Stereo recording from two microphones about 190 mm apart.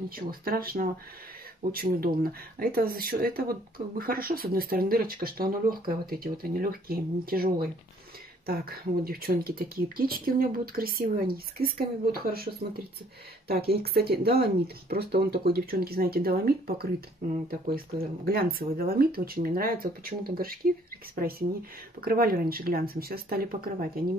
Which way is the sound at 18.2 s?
50° right (ahead or behind).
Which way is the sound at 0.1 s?
50° right (ahead or behind).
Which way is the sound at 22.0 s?
50° right (ahead or behind).